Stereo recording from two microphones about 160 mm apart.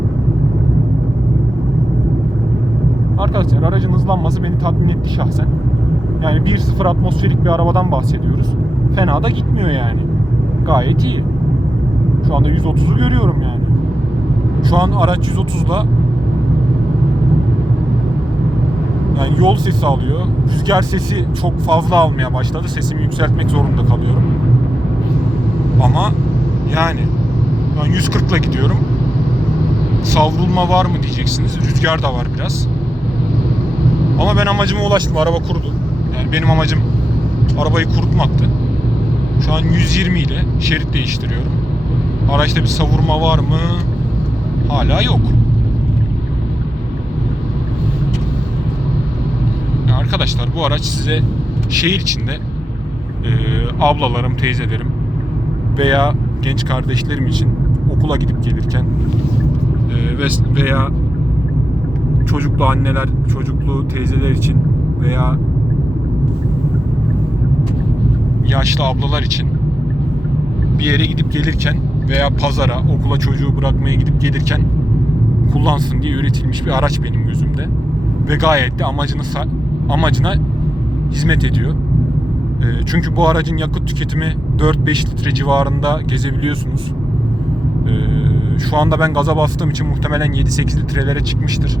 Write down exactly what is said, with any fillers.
Arkadaşlar aracın hızlanması beni tatmin etti şahsen. Yani bir sıfır atmosferik bir arabadan bahsediyoruz. Fena da gitmiyor yani. Gayet iyi. Şu anda yüz otuzu görüyorum yani. Şu an araç yüz otuzla yani yol sesi alıyor. Rüzgar sesi çok fazla almaya başladı. Sesimi yükseltmek zorunda kalıyorum. Ama yani ben yüz kırkla gidiyorum. Savrulma var mı diyeceksiniz. Rüzgar da var biraz. Ama ben amacıma ulaştım. Araba kurudu. Yani benim amacım arabayı kurutmaktı. Şu an yüz yirmi ile şerit değiştiriyorum. Araçta bir savurma var mı? Hala yok. Yani arkadaşlar bu araç size şehir içinde e, ablalarım, teyzelerim veya genç kardeşlerim için okula gidip gelirken e, veya çocuklu anneler, çocuklu teyzeler için veya yaşlı ablalar için bir yere gidip gelirken veya pazara, okula çocuğu bırakmaya gidip gelirken kullansın diye üretilmiş bir araç benim gözümde. Ve gayet de amacını, amacına hizmet ediyor. E, çünkü bu aracın yakıt tüketimi dört beş litre civarında gezebiliyorsunuz. E, şu anda ben gaza bastığım için muhtemelen yedi sekiz litrelere çıkmıştır.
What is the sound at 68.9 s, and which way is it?
Vehicle, 15° right (ahead or behind).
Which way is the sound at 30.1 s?
20° right (ahead or behind).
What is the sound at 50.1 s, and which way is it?
Speech, 20° right (ahead or behind).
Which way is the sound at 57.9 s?
25° right (ahead or behind).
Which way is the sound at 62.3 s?
15° right (ahead or behind).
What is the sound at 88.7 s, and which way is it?
Speech, 25° right (ahead or behind).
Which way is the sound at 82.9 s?
25° right (ahead or behind).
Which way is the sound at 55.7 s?
25° right (ahead or behind).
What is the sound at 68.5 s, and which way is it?
Speech, 20° right (ahead or behind).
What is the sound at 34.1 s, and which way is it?
Speech, 20° right (ahead or behind).